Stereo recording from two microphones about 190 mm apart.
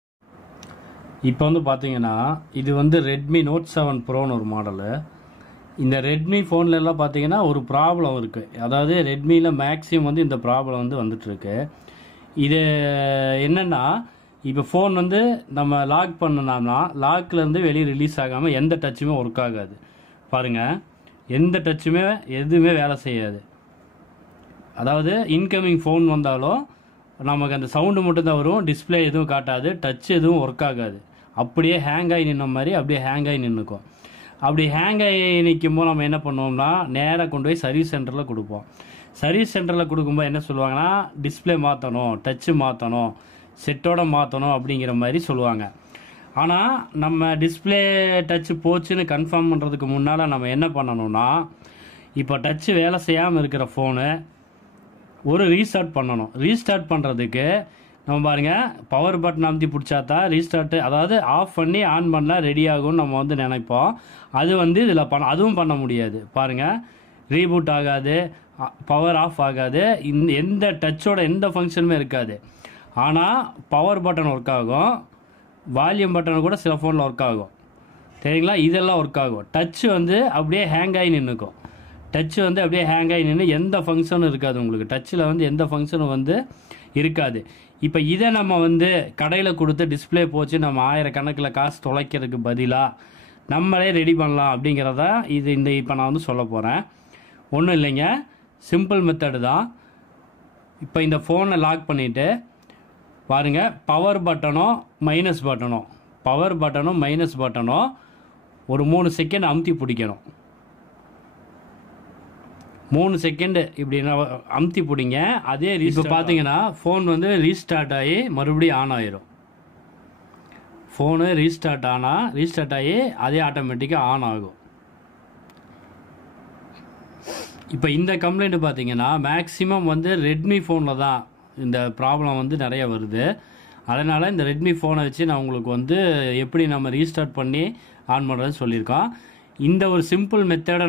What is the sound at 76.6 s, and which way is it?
Speech, 55° left (ahead or behind).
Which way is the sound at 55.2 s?
40° left (ahead or behind).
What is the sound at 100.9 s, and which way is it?
Speech, 45° left (ahead or behind).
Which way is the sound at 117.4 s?
45° left (ahead or behind).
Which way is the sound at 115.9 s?
50° left (ahead or behind).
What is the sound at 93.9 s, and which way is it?
Speech, 45° left (ahead or behind).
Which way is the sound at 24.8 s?
40° left (ahead or behind).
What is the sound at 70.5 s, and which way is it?
A man's voice, 40° left (ahead or behind).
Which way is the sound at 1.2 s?
25° left (ahead or behind).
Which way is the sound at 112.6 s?
35° left (ahead or behind).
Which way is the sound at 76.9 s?
40° left (ahead or behind).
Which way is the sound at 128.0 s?
45° left (ahead or behind).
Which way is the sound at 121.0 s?
45° left (ahead or behind).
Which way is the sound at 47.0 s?
50° left (ahead or behind).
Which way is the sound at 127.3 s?
45° left (ahead or behind).